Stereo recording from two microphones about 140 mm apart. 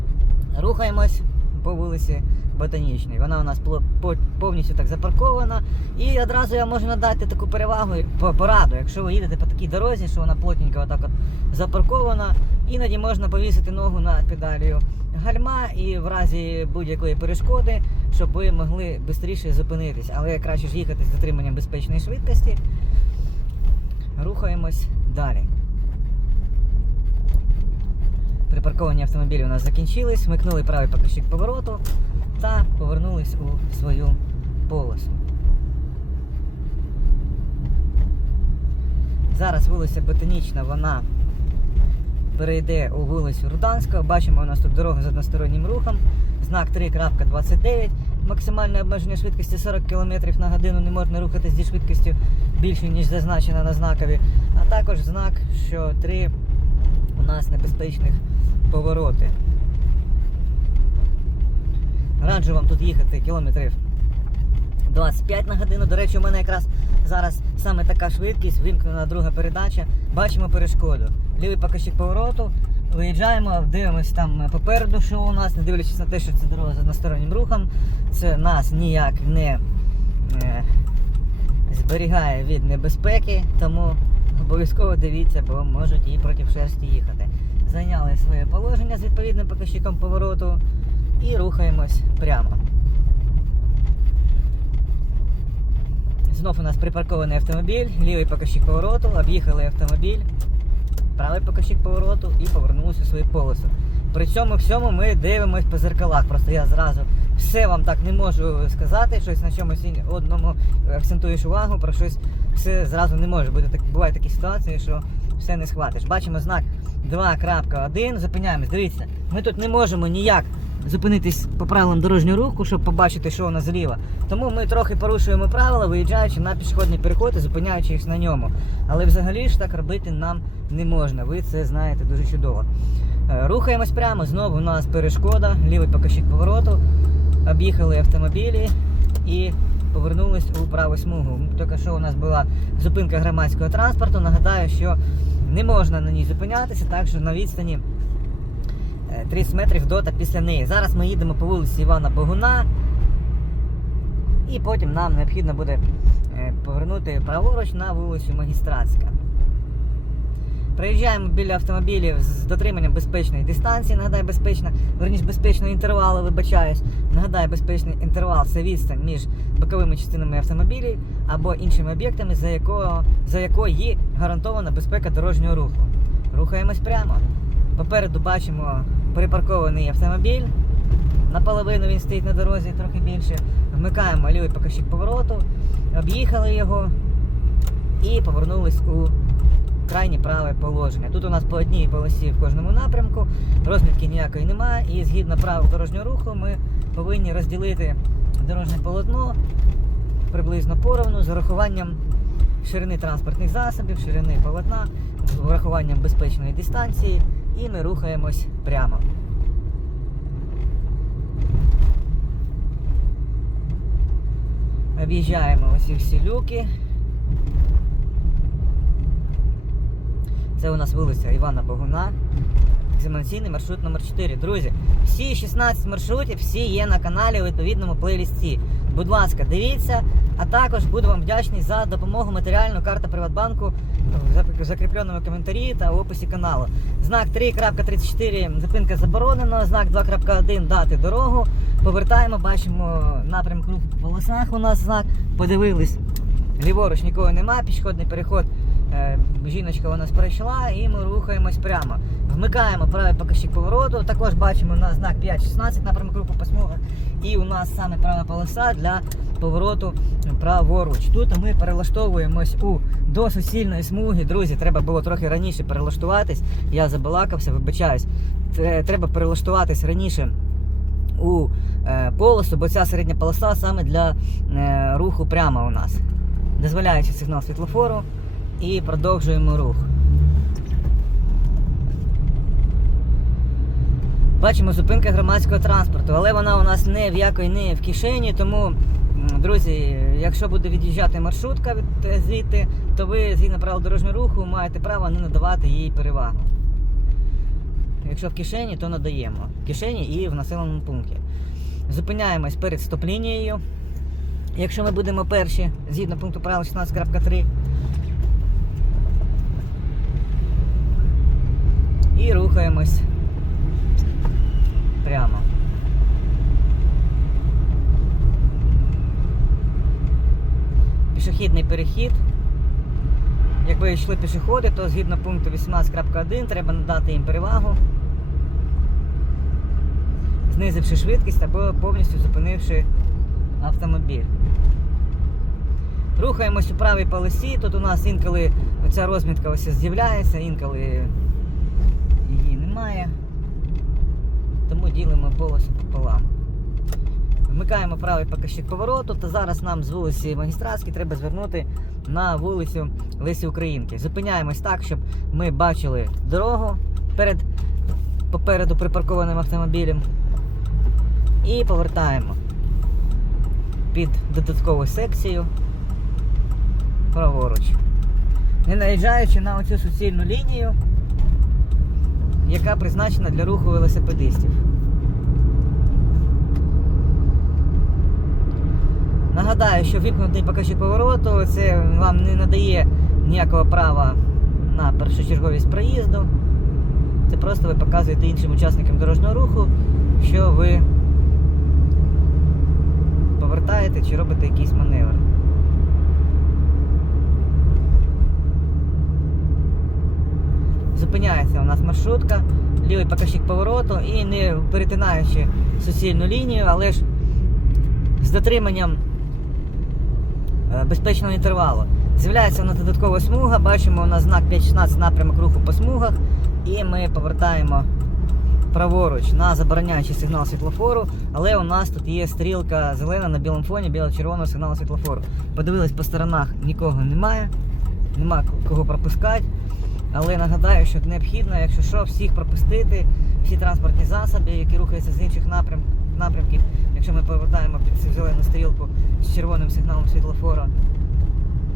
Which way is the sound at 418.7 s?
40° right (ahead or behind).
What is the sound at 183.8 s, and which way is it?
Speech, 35° right (ahead or behind).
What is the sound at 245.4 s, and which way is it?
Speech, 65° right (ahead or behind).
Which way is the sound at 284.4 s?
40° right (ahead or behind).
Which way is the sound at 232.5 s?
40° right (ahead or behind).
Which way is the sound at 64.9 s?
40° right (ahead or behind).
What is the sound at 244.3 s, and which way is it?
Speech, 55° right (ahead or behind).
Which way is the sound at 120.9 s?
55° right (ahead or behind).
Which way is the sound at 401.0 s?
40° right (ahead or behind).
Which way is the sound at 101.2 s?
35° right (ahead or behind).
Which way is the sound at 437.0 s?
45° right (ahead or behind).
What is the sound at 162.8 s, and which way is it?
Speech, 40° right (ahead or behind).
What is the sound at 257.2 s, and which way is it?
Speech, 45° right (ahead or behind).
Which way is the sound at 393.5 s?
45° right (ahead or behind).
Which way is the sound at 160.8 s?
40° right (ahead or behind).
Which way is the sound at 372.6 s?
45° right (ahead or behind).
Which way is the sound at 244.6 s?
35° right (ahead or behind).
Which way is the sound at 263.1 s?
20° right (ahead or behind).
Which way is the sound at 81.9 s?
35° right (ahead or behind).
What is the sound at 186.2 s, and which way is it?
Speech, 35° right (ahead or behind).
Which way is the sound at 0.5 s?
40° right (ahead or behind).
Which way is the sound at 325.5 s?
45° right (ahead or behind).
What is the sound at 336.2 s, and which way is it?
Speech, 45° right (ahead or behind).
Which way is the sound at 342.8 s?
55° right (ahead or behind).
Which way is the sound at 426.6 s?
55° right (ahead or behind).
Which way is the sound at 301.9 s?
45° right (ahead or behind).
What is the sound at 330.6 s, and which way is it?
Speech, 45° right (ahead or behind).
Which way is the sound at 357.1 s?
40° right (ahead or behind).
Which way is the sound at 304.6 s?
50° right (ahead or behind).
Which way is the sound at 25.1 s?
40° right (ahead or behind).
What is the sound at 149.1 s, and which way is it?
Speech, 35° right (ahead or behind).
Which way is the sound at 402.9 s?
45° right (ahead or behind).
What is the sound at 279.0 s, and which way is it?
Speech, 40° right (ahead or behind).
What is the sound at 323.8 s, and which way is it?
Speech, 45° right (ahead or behind).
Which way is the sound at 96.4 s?
35° right (ahead or behind).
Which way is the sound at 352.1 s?
35° right (ahead or behind).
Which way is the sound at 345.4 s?
45° right (ahead or behind).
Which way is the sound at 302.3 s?
45° right (ahead or behind).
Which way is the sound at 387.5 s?
45° right (ahead or behind).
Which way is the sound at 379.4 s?
40° right (ahead or behind).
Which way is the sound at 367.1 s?
40° right (ahead or behind).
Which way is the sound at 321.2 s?
40° right (ahead or behind).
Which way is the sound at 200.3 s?
40° right (ahead or behind).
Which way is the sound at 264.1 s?
45° right (ahead or behind).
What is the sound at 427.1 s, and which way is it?
Speech, 40° right (ahead or behind).